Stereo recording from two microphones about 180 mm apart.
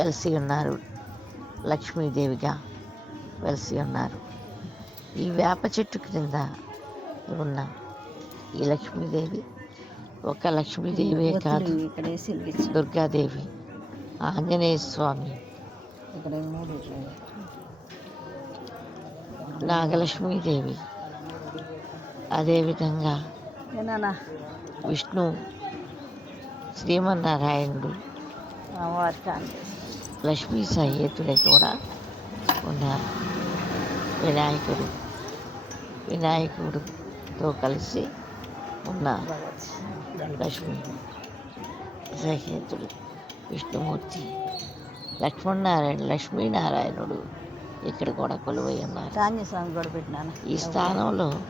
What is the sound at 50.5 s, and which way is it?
Speech, centre (ahead or behind).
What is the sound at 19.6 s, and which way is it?
Speech, centre (ahead or behind).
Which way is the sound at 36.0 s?
Centre (ahead or behind).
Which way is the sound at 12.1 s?
30° right (ahead or behind).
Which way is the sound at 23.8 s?
15° right (ahead or behind).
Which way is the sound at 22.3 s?
Centre (ahead or behind).